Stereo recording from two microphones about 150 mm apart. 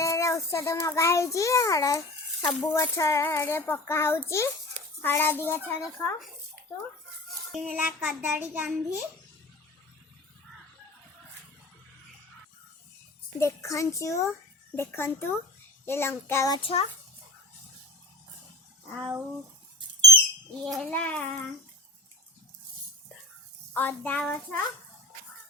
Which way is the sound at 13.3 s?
20° left (ahead or behind).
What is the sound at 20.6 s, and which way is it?
A child's voice, 5° left (ahead or behind).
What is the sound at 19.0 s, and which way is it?
Speech, 15° right (ahead or behind).